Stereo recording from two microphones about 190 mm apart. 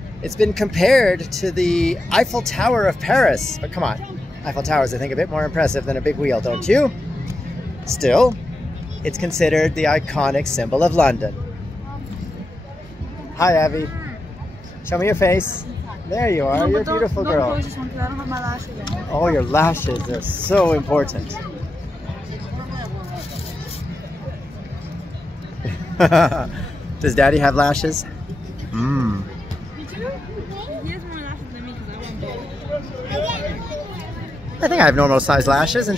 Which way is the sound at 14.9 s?
10° left (ahead or behind).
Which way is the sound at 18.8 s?
10° left (ahead or behind).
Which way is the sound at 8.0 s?
5° left (ahead or behind).